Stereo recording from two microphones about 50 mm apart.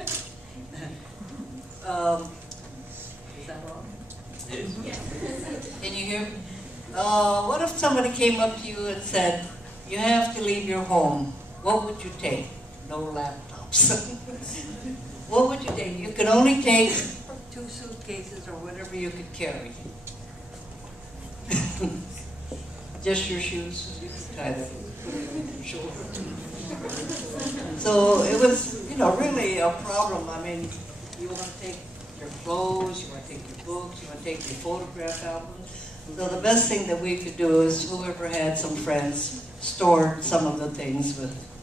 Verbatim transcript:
um, is that wrong? Yeah. Can you hear me? Uh, what if somebody came up to you and said, you have to leave your home? What would you take? No laptops. What would you take? You could only take two suitcases or whatever you could carry. Just your shoes, you could tie them, put them on your shoulder. So it was, you know, really a problem. I mean, you want to take your clothes, you want to take your books, you want to take your photograph albums. So the best thing that we could do is whoever had some friends stored some of the things with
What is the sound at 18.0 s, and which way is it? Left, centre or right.
Speech, centre.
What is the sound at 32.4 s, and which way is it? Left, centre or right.
Speech, centre.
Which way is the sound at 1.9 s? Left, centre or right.
Centre.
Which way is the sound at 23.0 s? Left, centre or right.
Centre.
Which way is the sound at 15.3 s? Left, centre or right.
Centre.